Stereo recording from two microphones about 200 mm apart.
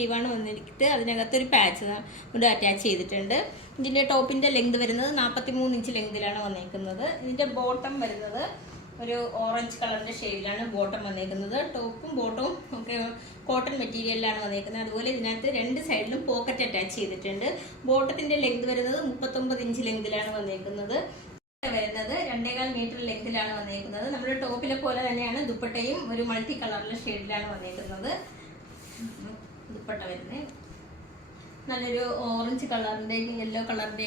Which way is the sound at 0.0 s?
35° left (ahead or behind).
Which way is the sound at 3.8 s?
25° left (ahead or behind).